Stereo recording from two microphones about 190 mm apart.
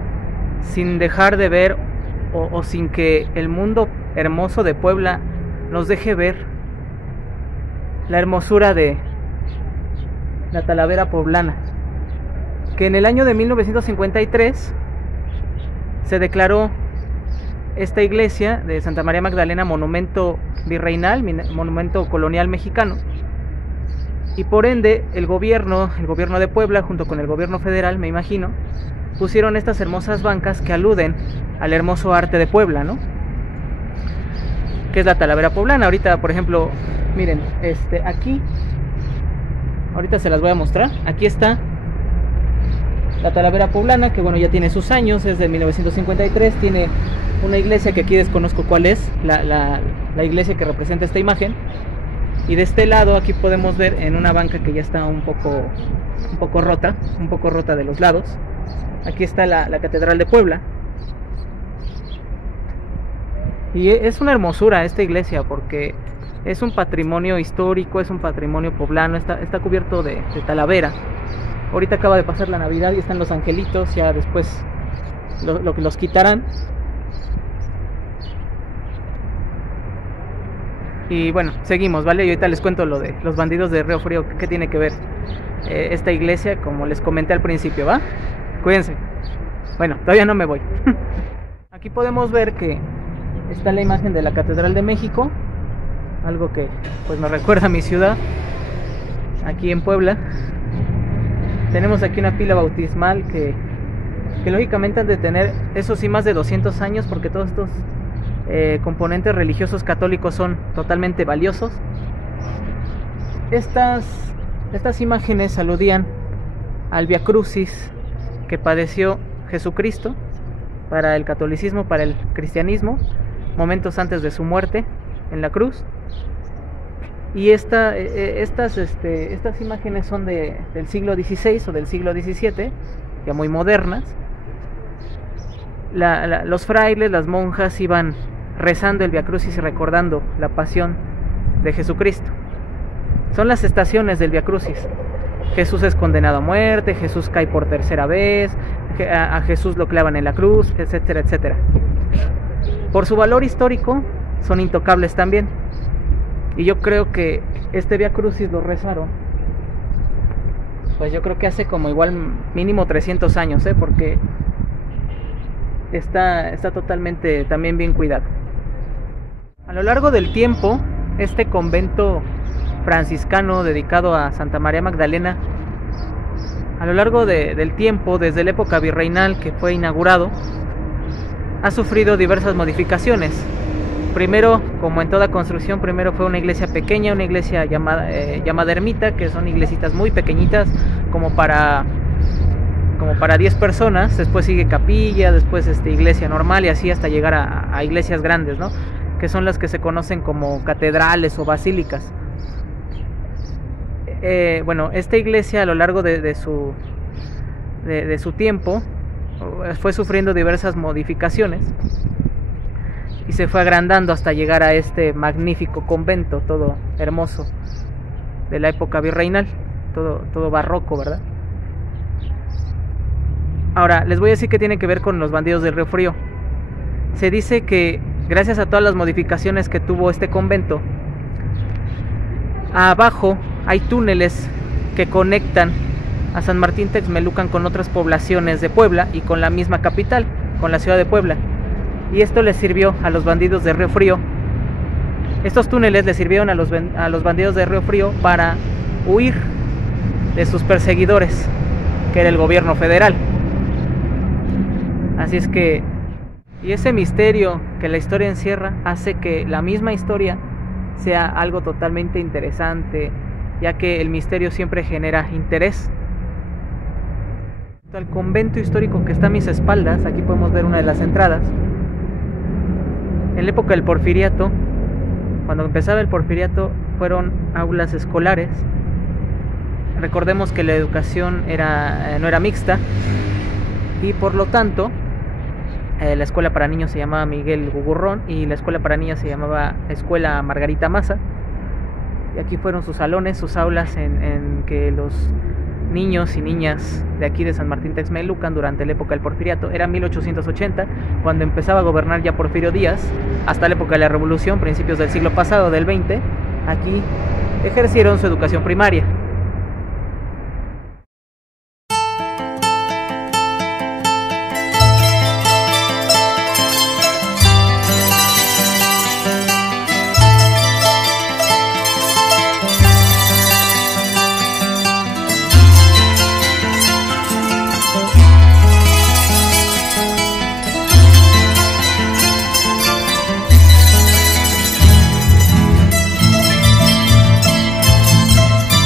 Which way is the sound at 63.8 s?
20° right (ahead or behind).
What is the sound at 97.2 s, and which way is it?
Speech, 5° right (ahead or behind).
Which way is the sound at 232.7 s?
5° right (ahead or behind).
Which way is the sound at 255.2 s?
5° right (ahead or behind).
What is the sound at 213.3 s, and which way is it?
Speech, 5° right (ahead or behind).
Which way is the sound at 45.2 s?
30° right (ahead or behind).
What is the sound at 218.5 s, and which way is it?
Speech, 5° right (ahead or behind).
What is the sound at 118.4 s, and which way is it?
Speech, centre (ahead or behind).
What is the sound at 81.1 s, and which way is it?
Speech, centre (ahead or behind).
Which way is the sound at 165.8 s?
Centre (ahead or behind).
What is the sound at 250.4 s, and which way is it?
Speech, centre (ahead or behind).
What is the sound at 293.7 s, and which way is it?
Speech, centre (ahead or behind).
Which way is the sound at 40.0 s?
30° right (ahead or behind).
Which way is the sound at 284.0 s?
15° right (ahead or behind).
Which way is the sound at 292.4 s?
15° right (ahead or behind).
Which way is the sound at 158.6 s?
20° right (ahead or behind).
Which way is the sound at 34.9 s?
5° right (ahead or behind).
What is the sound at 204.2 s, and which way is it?
Speech, 5° right (ahead or behind).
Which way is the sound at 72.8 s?
25° right (ahead or behind).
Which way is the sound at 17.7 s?
Centre (ahead or behind).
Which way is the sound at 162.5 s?
10° right (ahead or behind).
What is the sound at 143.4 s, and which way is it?
Speech, 5° right (ahead or behind).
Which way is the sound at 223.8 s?
5° right (ahead or behind).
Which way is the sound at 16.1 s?
5° right (ahead or behind).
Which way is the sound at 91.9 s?
5° right (ahead or behind).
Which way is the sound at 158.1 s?
10° right (ahead or behind).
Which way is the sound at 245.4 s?
Centre (ahead or behind).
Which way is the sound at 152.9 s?
5° right (ahead or behind).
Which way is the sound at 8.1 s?
10° right (ahead or behind).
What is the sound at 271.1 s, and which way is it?
Speech, 10° right (ahead or behind).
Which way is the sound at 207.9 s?
5° right (ahead or behind).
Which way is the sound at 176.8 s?
Centre (ahead or behind).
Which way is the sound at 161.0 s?
30° right (ahead or behind).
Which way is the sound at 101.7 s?
5° right (ahead or behind).